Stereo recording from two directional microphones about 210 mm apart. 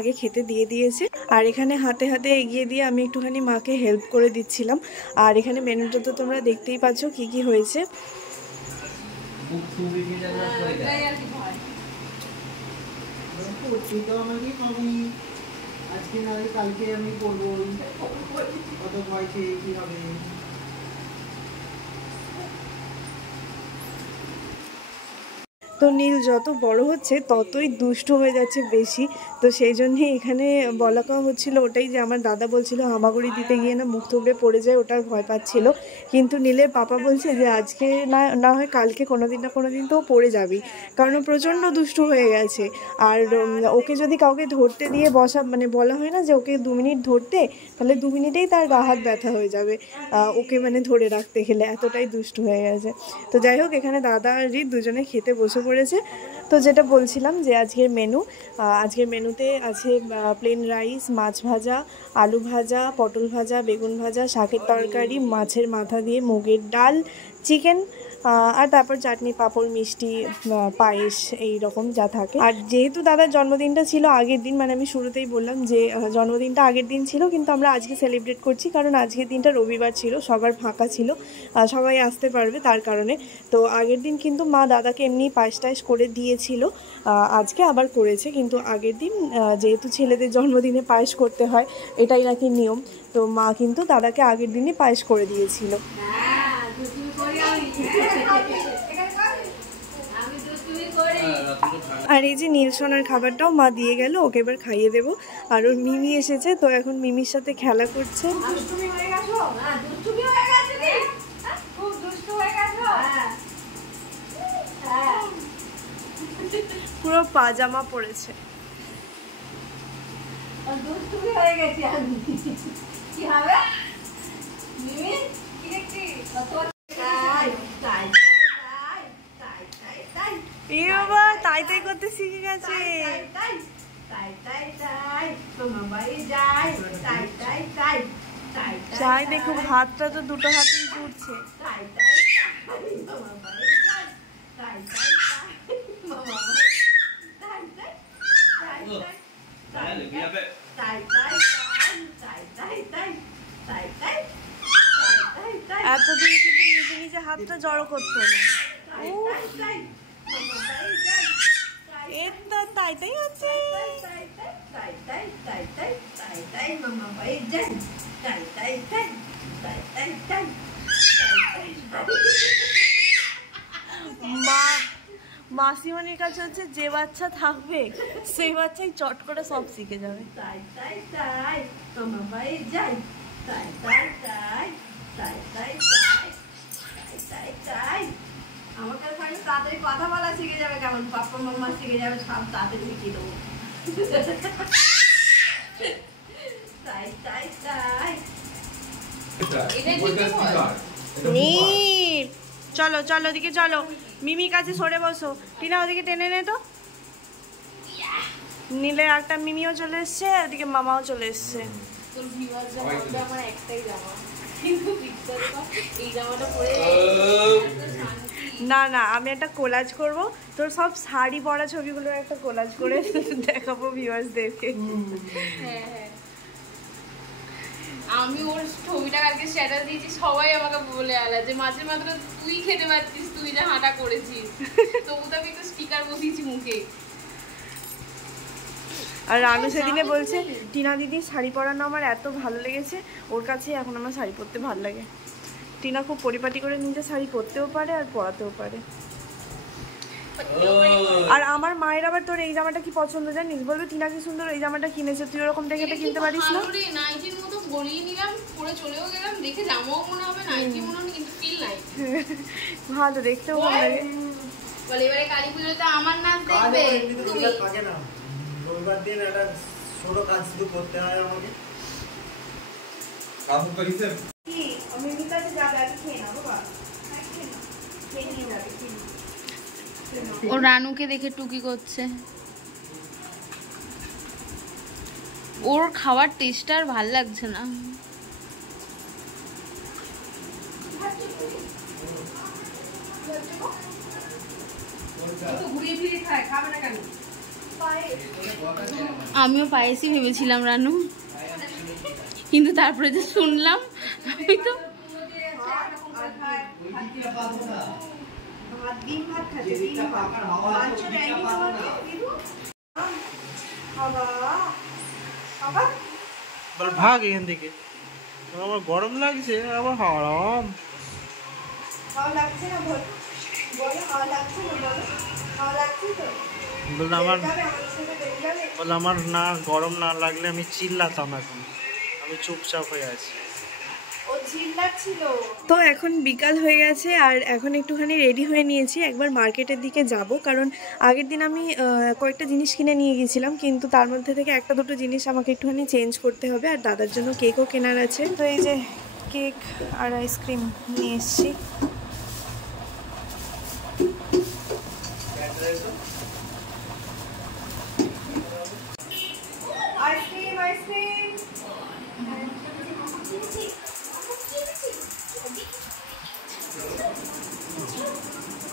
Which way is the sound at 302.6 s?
25° right (ahead or behind).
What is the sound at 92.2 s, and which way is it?
Speech, 25° left (ahead or behind).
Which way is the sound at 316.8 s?
25° right (ahead or behind).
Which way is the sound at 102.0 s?
50° left (ahead or behind).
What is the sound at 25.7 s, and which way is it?
Speech, 45° left (ahead or behind).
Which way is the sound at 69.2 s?
35° left (ahead or behind).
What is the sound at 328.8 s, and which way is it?
Speech, 20° right (ahead or behind).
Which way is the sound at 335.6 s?
50° left (ahead or behind).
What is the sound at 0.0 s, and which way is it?
Speech, 45° left (ahead or behind).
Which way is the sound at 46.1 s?
35° left (ahead or behind).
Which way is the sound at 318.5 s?
25° right (ahead or behind).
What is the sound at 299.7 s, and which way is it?
Speech, 30° right (ahead or behind).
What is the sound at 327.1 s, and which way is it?
Speech, 15° right (ahead or behind).